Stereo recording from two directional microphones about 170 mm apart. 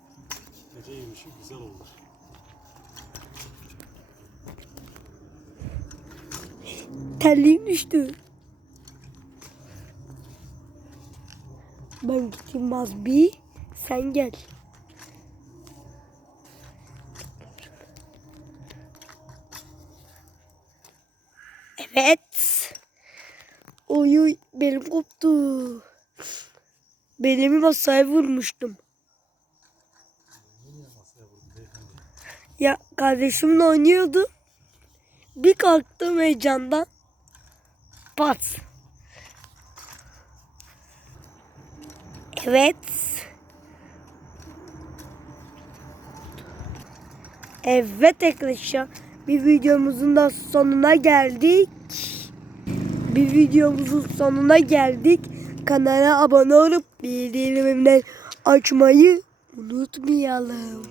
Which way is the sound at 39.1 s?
Centre (ahead or behind).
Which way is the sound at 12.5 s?
25° right (ahead or behind).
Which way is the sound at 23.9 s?
25° right (ahead or behind).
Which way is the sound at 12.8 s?
5° right (ahead or behind).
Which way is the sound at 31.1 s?
10° right (ahead or behind).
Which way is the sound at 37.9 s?
10° right (ahead or behind).